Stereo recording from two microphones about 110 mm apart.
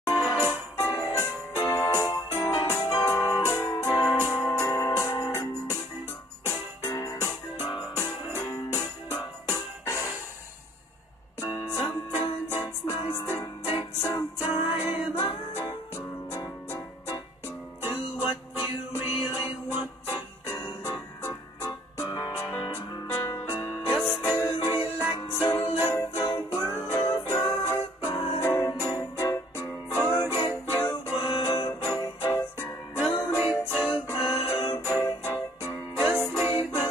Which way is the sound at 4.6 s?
30° left (ahead or behind).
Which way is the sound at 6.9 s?
30° left (ahead or behind).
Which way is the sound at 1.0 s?
30° left (ahead or behind).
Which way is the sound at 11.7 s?
20° right (ahead or behind).